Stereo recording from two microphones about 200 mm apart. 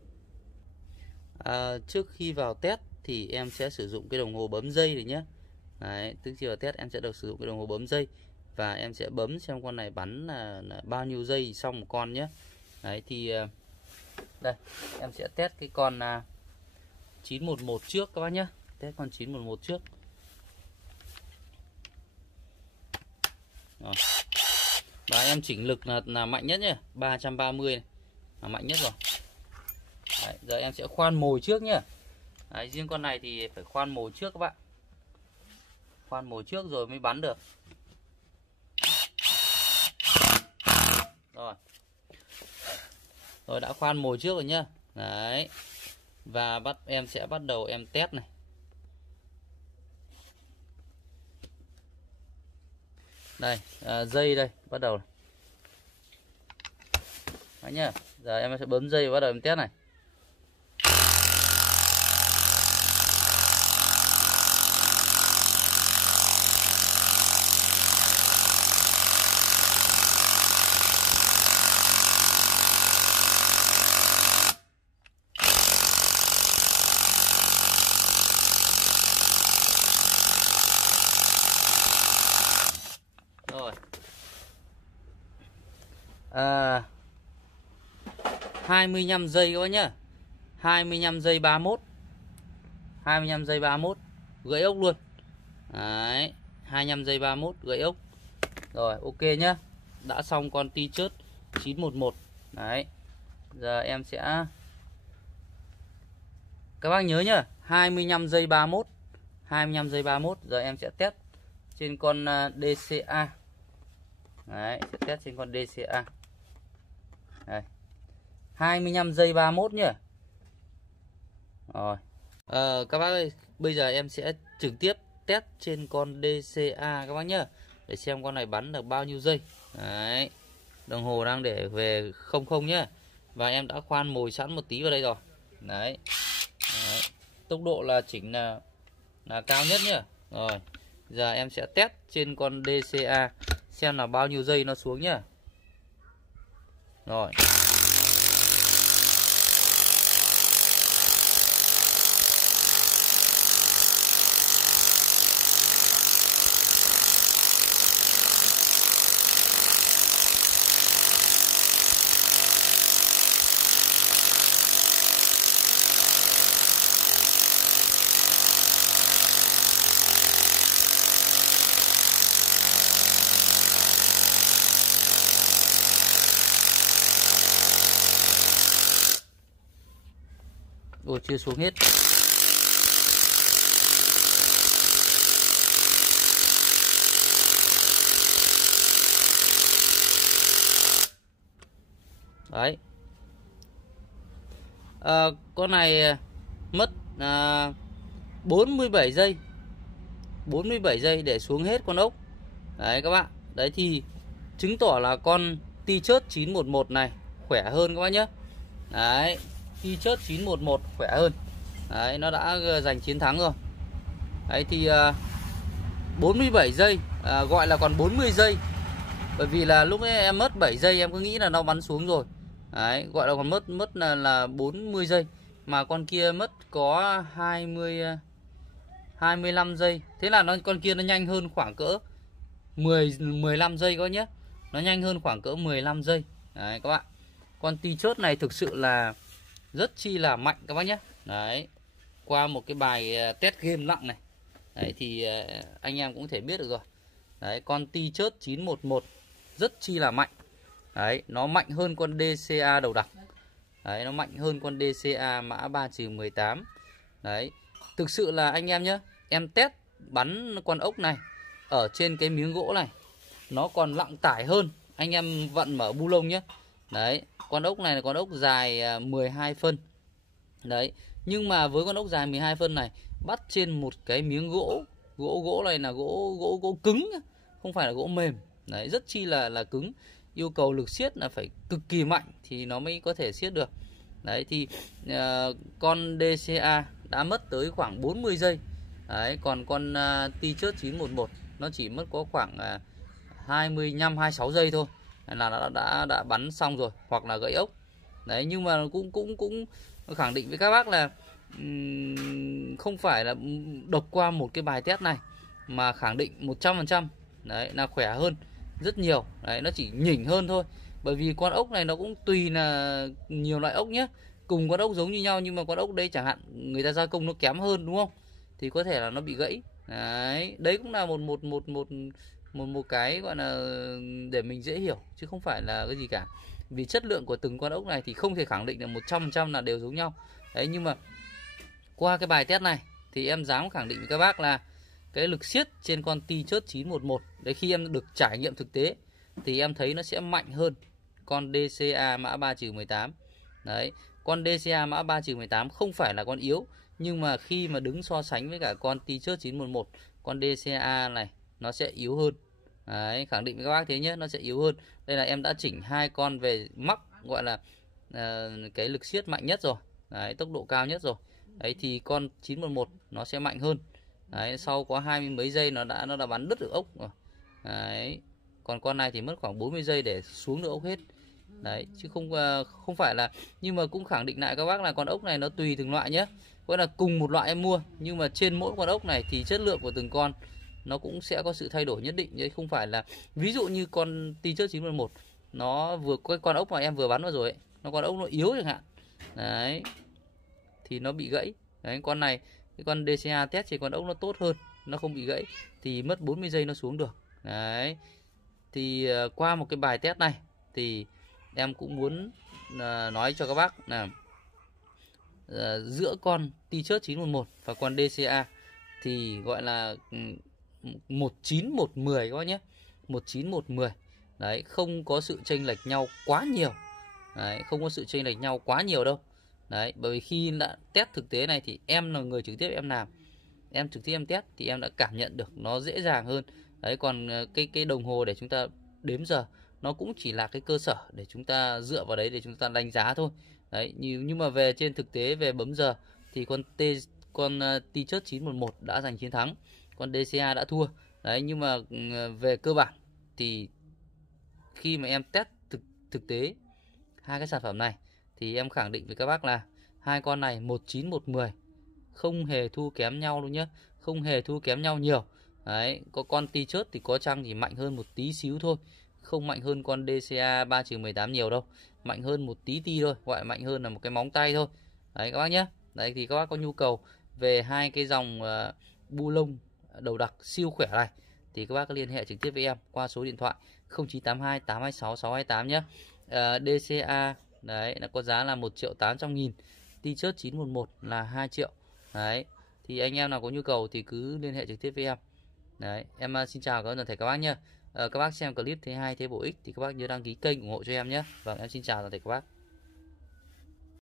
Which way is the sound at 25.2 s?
25° left (ahead or behind).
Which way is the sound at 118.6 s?
15° left (ahead or behind).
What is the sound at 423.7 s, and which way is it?
Speech, 20° left (ahead or behind).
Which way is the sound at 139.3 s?
30° left (ahead or behind).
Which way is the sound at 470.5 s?
20° left (ahead or behind).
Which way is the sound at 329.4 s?
20° left (ahead or behind).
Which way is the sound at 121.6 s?
10° left (ahead or behind).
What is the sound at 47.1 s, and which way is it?
Speech, 30° left (ahead or behind).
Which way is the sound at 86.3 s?
10° left (ahead or behind).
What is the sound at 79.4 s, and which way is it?
Ratchet, centre (ahead or behind).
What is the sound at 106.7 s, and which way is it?
Speech, 5° left (ahead or behind).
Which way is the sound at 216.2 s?
20° left (ahead or behind).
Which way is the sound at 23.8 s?
25° left (ahead or behind).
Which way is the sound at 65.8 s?
Centre (ahead or behind).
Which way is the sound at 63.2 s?
Centre (ahead or behind).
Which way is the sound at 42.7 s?
10° left (ahead or behind).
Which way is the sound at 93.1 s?
15° left (ahead or behind).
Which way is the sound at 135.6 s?
25° left (ahead or behind).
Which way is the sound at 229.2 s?
20° left (ahead or behind).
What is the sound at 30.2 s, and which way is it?
Speech, 30° left (ahead or behind).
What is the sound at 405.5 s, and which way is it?
Speech, 25° left (ahead or behind).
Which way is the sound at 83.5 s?
5° right (ahead or behind).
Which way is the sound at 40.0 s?
10° left (ahead or behind).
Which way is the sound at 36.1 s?
15° right (ahead or behind).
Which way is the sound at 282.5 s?
20° left (ahead or behind).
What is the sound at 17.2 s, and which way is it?
Speech, 25° left (ahead or behind).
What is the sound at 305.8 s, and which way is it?
Speech, 20° left (ahead or behind).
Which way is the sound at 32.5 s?
Centre (ahead or behind).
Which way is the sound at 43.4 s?
25° left (ahead or behind).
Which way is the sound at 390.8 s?
20° left (ahead or behind).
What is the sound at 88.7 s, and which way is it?
Speech, 20° left (ahead or behind).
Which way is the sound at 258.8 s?
20° left (ahead or behind).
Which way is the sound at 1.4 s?
20° left (ahead or behind).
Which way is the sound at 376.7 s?
20° left (ahead or behind).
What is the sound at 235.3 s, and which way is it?
Speech, 25° left (ahead or behind).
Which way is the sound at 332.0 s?
25° left (ahead or behind).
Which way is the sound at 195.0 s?
20° left (ahead or behind).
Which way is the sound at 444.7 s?
25° left (ahead or behind).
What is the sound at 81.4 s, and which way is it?
Ratchet, centre (ahead or behind).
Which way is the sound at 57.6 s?
10° left (ahead or behind).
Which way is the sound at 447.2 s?
20° left (ahead or behind).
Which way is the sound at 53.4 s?
25° left (ahead or behind).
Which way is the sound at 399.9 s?
20° left (ahead or behind).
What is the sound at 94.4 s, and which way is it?
Speech, 20° left (ahead or behind).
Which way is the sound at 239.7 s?
25° left (ahead or behind).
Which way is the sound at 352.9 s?
25° left (ahead or behind).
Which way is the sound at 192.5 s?
20° left (ahead or behind).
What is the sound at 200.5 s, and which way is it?
Speech, 20° left (ahead or behind).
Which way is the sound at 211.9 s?
25° left (ahead or behind).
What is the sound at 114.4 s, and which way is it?
Speech, 10° left (ahead or behind).